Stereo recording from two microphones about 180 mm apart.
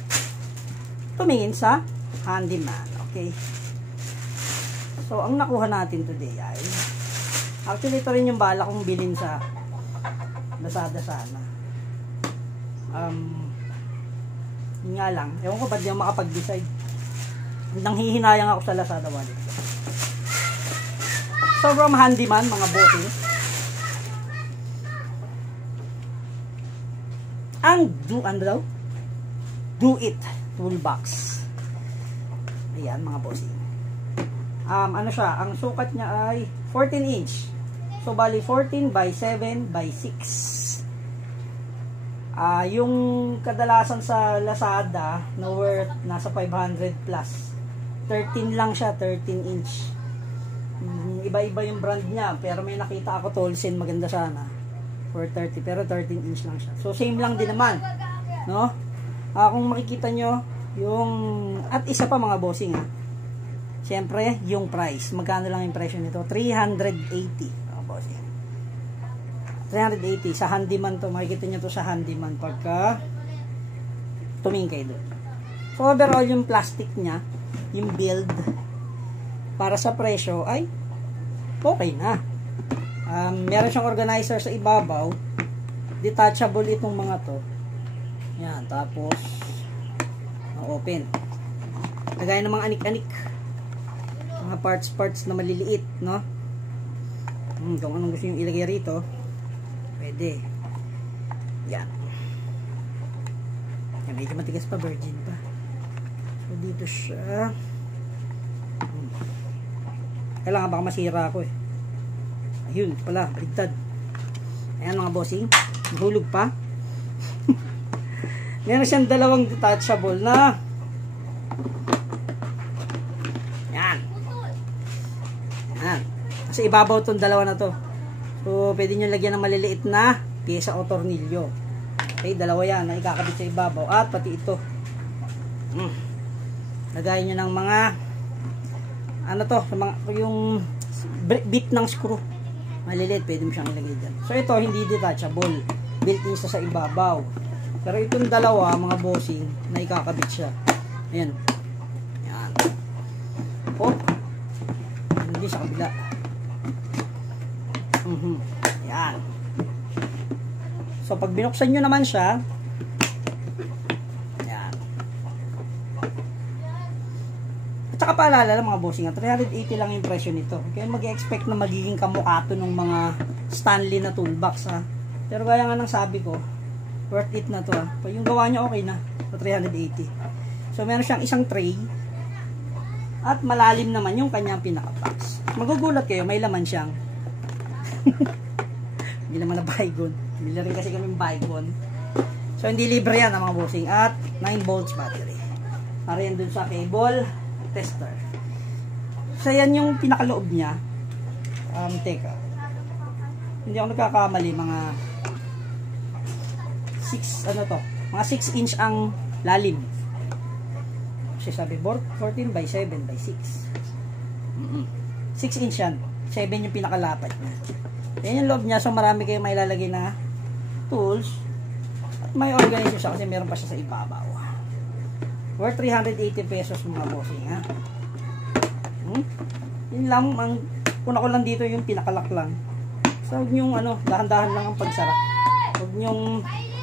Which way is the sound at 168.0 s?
20° left (ahead or behind).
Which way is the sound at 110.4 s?
10° left (ahead or behind).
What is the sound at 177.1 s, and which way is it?
A woman's voice, 15° left (ahead or behind).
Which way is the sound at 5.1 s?
15° left (ahead or behind).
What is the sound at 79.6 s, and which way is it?
Speech, 15° left (ahead or behind).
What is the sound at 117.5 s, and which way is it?
Speech, 20° left (ahead or behind).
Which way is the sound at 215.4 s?
15° left (ahead or behind).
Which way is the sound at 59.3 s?
15° left (ahead or behind).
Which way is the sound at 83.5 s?
20° left (ahead or behind).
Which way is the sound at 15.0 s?
10° left (ahead or behind).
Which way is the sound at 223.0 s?
15° left (ahead or behind).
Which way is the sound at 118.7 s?
15° left (ahead or behind).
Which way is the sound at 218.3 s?
15° left (ahead or behind).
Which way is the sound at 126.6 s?
15° left (ahead or behind).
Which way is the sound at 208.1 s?
15° left (ahead or behind).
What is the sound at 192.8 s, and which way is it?
Speech, 20° left (ahead or behind).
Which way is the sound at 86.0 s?
15° left (ahead or behind).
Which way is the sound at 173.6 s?
15° left (ahead or behind).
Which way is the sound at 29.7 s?
15° left (ahead or behind).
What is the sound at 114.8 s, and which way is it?
Speech, 15° left (ahead or behind).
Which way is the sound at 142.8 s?
15° left (ahead or behind).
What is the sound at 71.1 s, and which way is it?
Speech, 15° left (ahead or behind).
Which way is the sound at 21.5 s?
10° left (ahead or behind).